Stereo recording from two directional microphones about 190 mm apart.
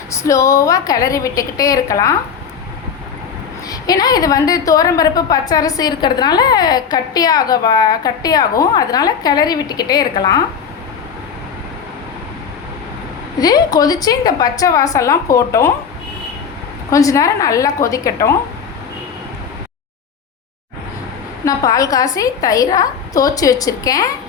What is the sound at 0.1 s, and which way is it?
A woman's voice, 15° left (ahead or behind).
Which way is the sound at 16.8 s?
15° left (ahead or behind).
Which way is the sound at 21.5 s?
20° left (ahead or behind).